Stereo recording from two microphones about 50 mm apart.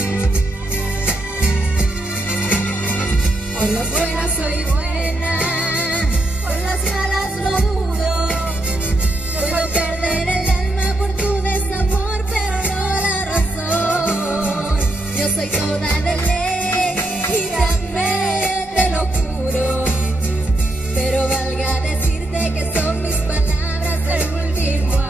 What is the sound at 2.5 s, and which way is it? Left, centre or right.
Music, left.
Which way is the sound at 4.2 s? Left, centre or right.
Right.